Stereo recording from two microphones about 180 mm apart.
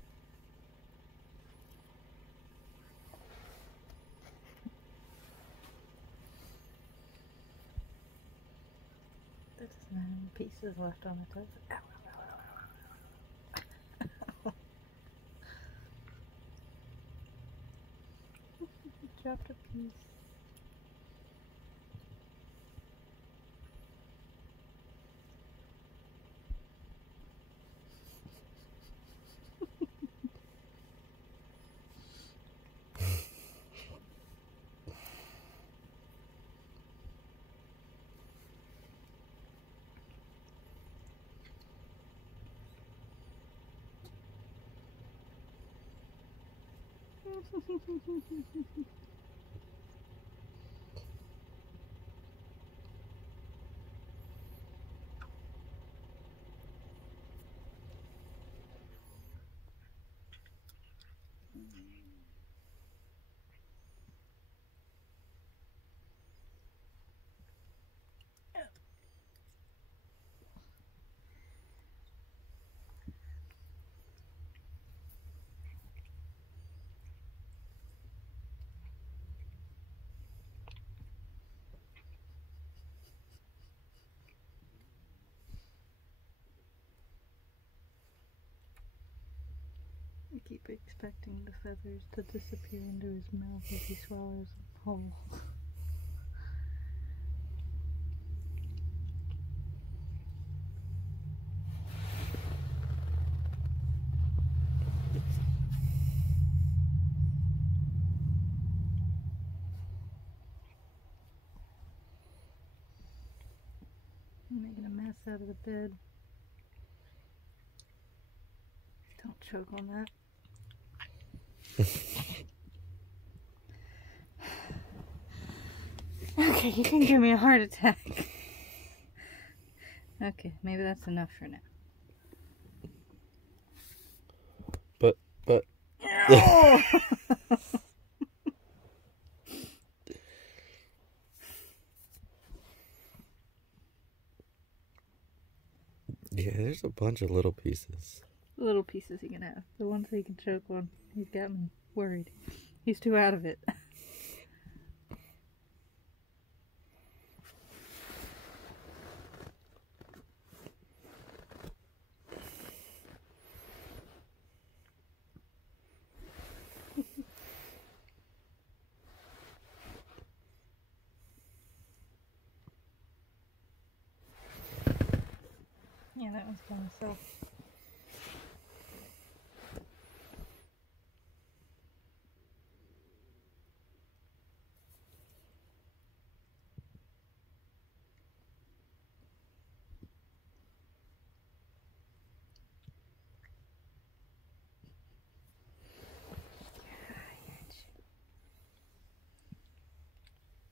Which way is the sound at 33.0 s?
15° right (ahead or behind).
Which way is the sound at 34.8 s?
15° right (ahead or behind).